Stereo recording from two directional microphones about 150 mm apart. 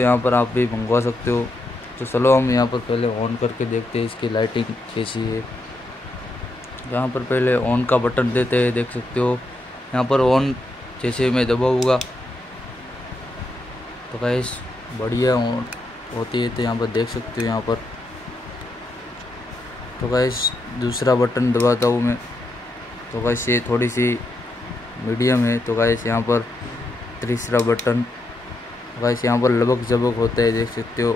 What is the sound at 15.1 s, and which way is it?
Speech, 25° left (ahead or behind).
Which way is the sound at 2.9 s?
40° left (ahead or behind).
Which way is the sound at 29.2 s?
20° left (ahead or behind).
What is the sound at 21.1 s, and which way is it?
Speech, 20° left (ahead or behind).